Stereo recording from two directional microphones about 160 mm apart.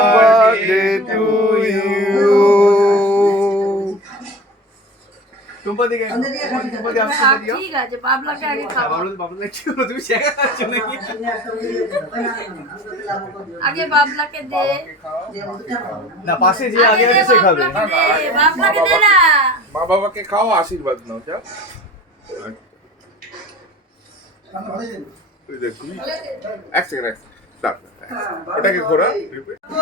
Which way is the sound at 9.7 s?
90° left.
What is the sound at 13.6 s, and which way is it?
A woman's voice, 30° right (ahead or behind).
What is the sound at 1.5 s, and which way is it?
Mantra, centre (ahead or behind).